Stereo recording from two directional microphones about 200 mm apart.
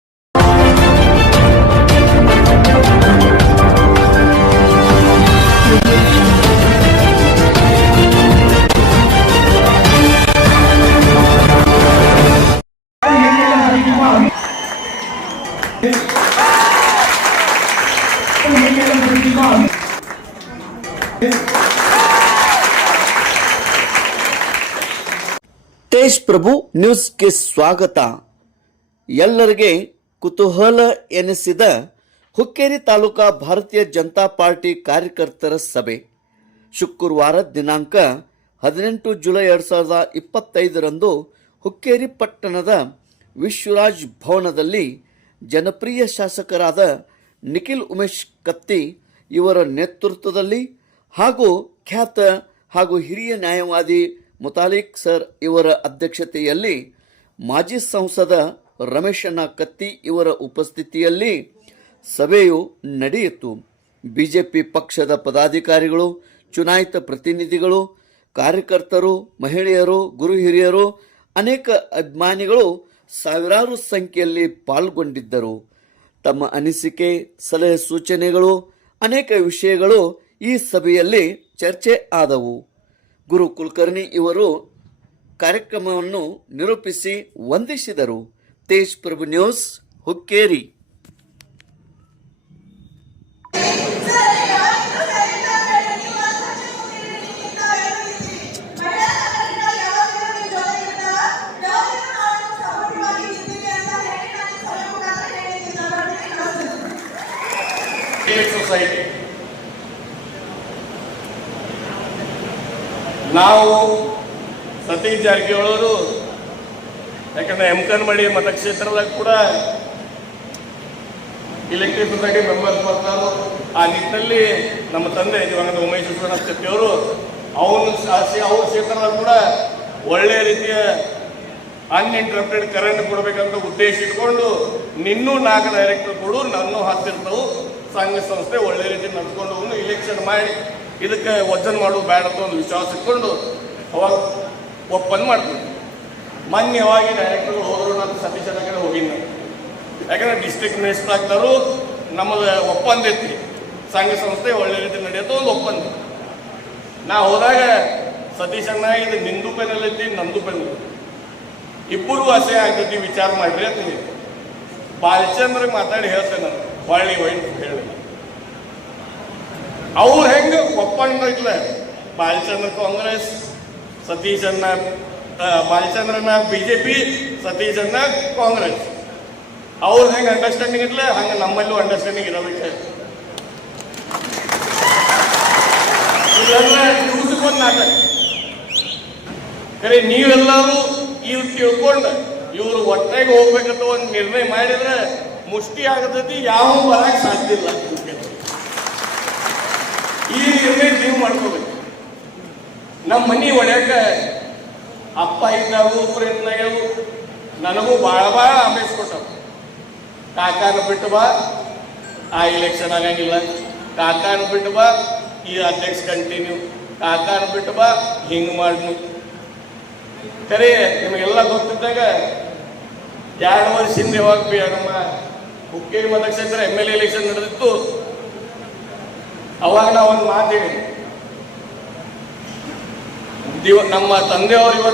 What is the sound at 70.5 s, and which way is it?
Speech, 40° right (ahead or behind).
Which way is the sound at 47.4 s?
40° right (ahead or behind).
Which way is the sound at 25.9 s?
30° right (ahead or behind).